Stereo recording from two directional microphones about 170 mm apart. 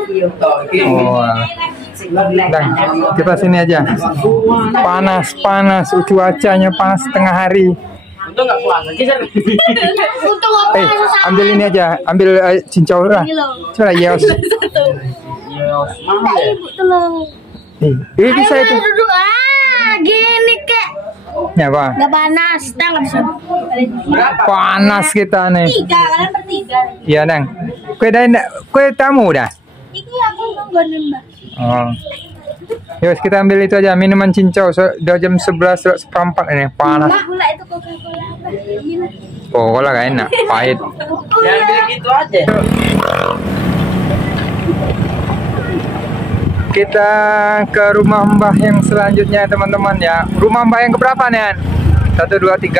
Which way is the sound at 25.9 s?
40° right (ahead or behind).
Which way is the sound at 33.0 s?
5° right (ahead or behind).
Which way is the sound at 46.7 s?
5° right (ahead or behind).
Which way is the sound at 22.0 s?
50° right (ahead or behind).